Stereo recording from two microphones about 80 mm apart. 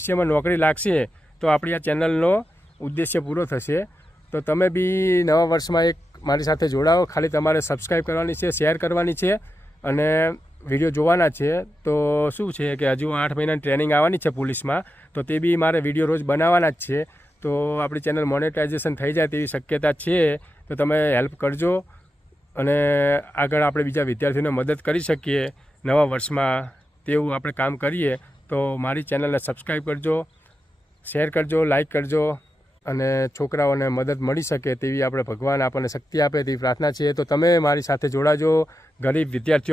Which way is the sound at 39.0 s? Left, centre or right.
Left.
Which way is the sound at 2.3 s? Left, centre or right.
Left.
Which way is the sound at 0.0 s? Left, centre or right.
Left.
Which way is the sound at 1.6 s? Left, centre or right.
Left.